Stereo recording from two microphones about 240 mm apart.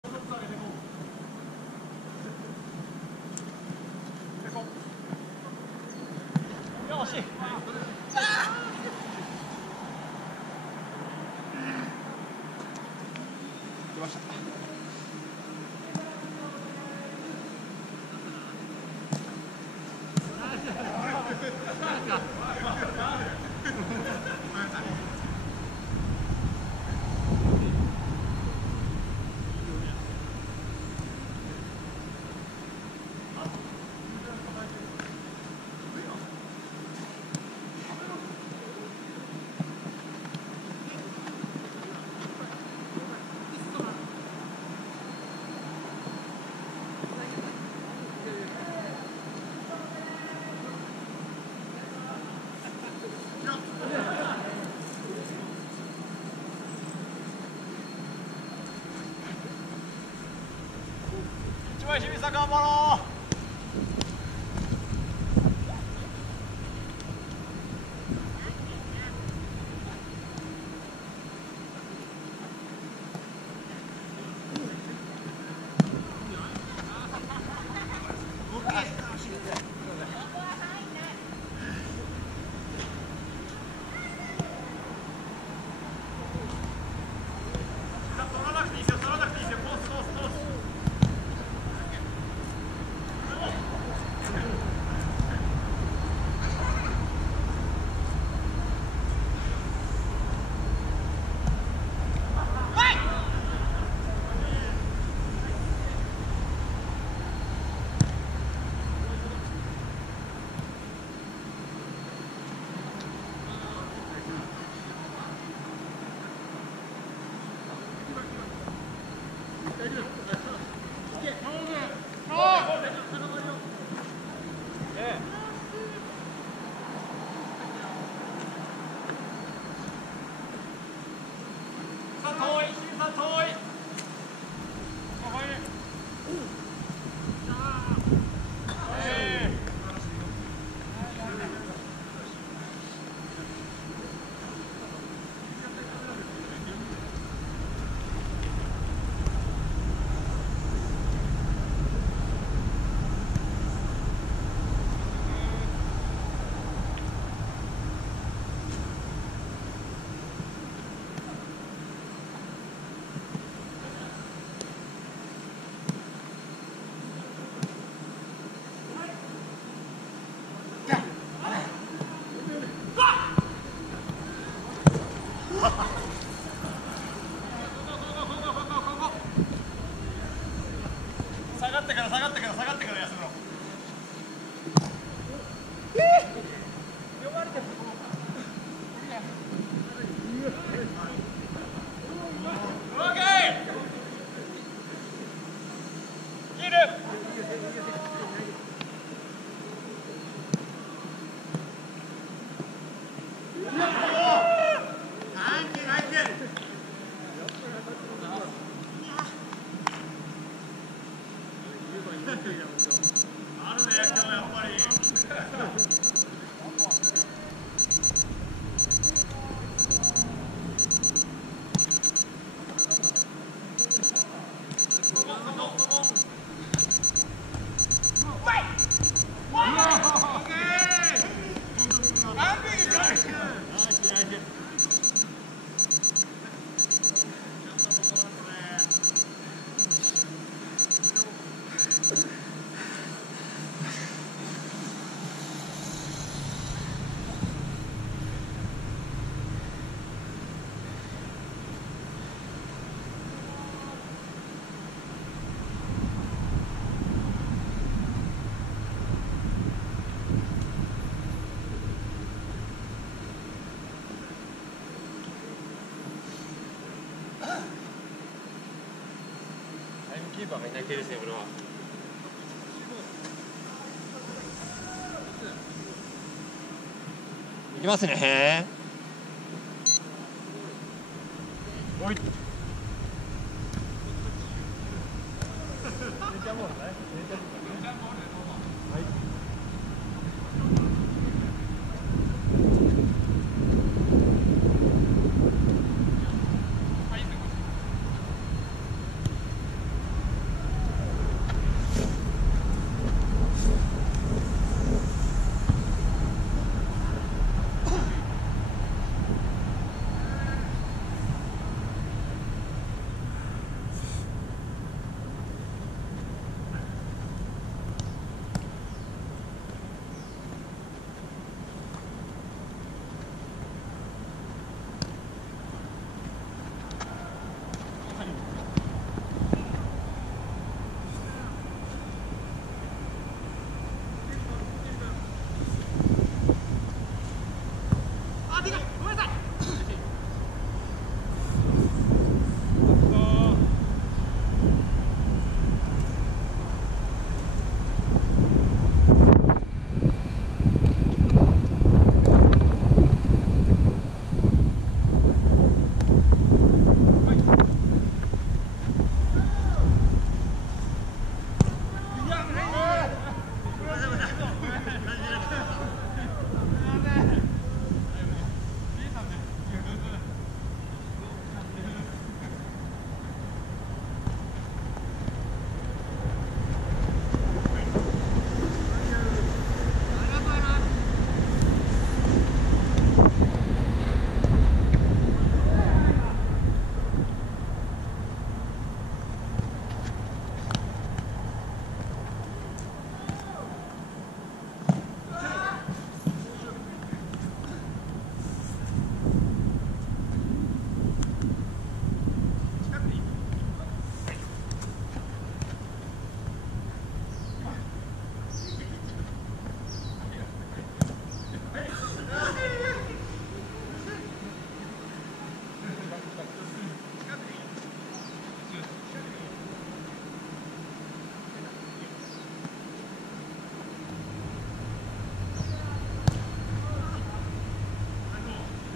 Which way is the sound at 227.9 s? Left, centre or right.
Centre.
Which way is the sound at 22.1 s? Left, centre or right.
Right.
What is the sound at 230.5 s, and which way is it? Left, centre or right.
Sheep, centre.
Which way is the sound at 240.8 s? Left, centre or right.
Centre.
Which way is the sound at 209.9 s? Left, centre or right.
Centre.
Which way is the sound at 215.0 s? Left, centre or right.
Centre.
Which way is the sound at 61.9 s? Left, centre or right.
Centre.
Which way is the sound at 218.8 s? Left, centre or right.
Centre.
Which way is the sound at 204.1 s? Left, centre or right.
Centre.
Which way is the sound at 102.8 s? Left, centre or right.
Centre.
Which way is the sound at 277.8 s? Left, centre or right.
Centre.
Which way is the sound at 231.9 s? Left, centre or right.
Centre.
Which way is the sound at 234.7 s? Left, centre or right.
Centre.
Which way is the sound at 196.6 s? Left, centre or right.
Centre.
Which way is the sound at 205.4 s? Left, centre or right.
Centre.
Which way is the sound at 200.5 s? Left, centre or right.
Centre.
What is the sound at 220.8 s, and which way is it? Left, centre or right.
Alarm clock, centre.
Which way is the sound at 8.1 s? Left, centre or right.
Centre.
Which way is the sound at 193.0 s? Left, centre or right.
Centre.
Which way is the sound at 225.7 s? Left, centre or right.
Centre.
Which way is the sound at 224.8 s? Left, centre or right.
Centre.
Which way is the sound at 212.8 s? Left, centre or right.
Centre.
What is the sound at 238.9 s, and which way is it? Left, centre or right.
Alarm clock, centre.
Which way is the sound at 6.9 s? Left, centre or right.
Right.